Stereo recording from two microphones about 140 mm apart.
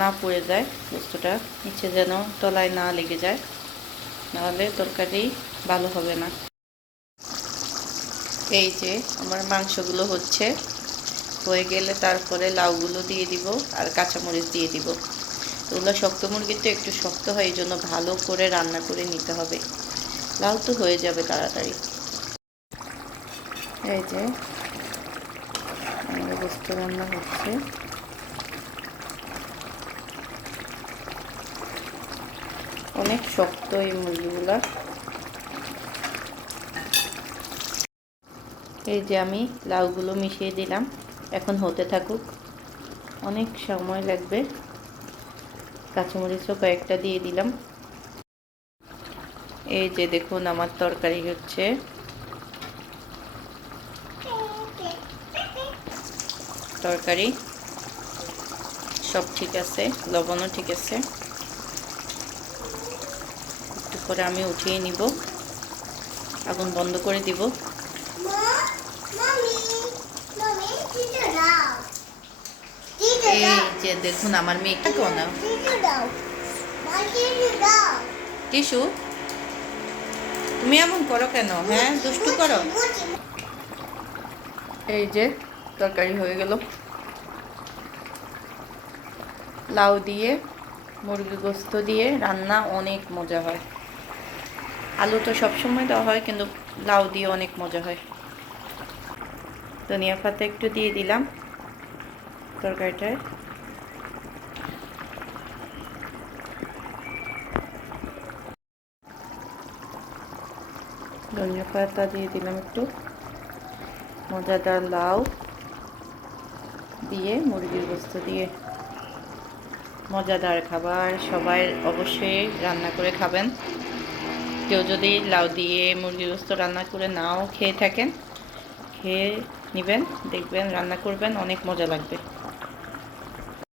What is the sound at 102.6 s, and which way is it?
Speech, 10° right (ahead or behind).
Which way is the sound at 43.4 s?
5° left (ahead or behind).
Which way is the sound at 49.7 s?
5° right (ahead or behind).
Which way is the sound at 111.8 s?
15° right (ahead or behind).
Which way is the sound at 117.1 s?
25° right (ahead or behind).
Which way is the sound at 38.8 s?
Centre (ahead or behind).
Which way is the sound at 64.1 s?
5° right (ahead or behind).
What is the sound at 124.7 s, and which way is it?
Speech, 5° right (ahead or behind).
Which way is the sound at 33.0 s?
20° left (ahead or behind).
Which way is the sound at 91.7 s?
10° right (ahead or behind).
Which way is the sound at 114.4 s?
15° right (ahead or behind).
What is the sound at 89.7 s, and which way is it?
Speech, 5° right (ahead or behind).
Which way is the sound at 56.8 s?
Centre (ahead or behind).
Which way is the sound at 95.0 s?
10° right (ahead or behind).